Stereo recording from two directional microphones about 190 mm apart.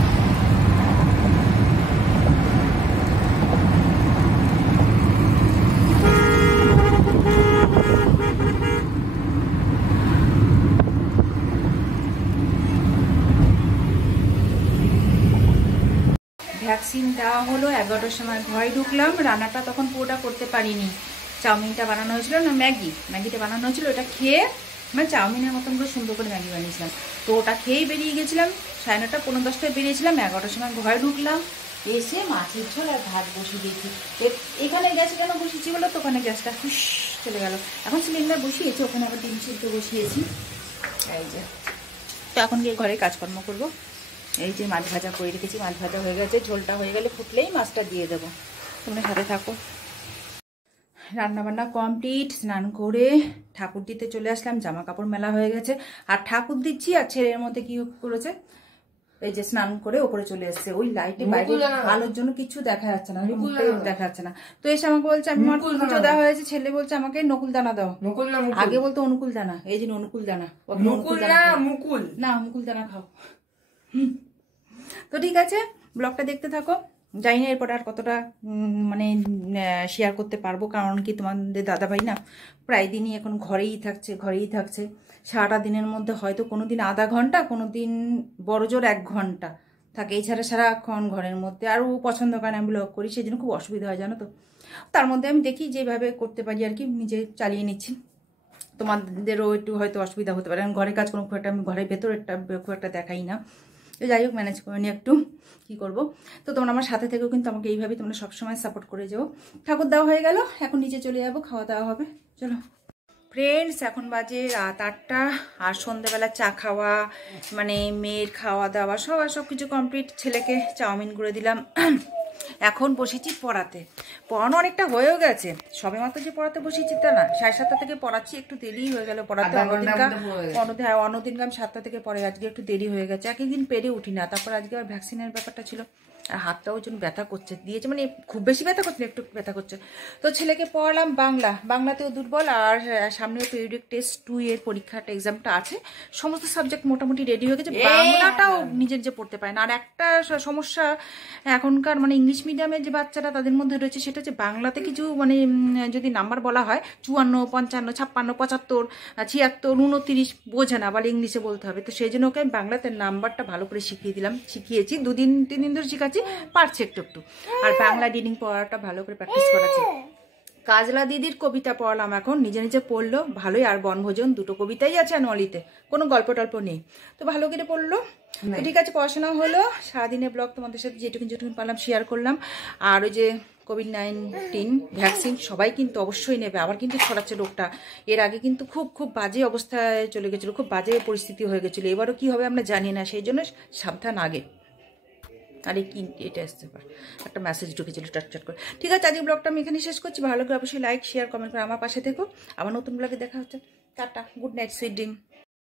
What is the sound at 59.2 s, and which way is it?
A woman's voice, 15° left (ahead or behind).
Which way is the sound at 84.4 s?
15° left (ahead or behind).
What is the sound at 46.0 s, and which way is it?
Speech, 25° left (ahead or behind).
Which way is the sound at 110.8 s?
30° right (ahead or behind).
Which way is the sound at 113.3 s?
Centre (ahead or behind).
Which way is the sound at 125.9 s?
10° right (ahead or behind).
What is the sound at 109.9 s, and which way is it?
A woman's voice, 15° right (ahead or behind).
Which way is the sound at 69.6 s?
35° right (ahead or behind).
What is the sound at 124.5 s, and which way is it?
Speech, 10° right (ahead or behind).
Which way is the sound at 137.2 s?
5° right (ahead or behind).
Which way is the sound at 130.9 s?
15° right (ahead or behind).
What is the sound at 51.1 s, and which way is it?
Speech, centre (ahead or behind).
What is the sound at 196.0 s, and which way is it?
A woman's voice, 5° right (ahead or behind).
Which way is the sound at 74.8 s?
Centre (ahead or behind).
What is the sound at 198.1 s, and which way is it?
A woman's voice, 15° right (ahead or behind).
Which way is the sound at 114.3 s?
Centre (ahead or behind).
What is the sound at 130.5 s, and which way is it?
Speech, centre (ahead or behind).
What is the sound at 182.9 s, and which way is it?
A woman's voice, 10° right (ahead or behind).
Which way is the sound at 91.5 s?
Centre (ahead or behind).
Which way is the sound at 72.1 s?
40° right (ahead or behind).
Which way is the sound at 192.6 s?
5° right (ahead or behind).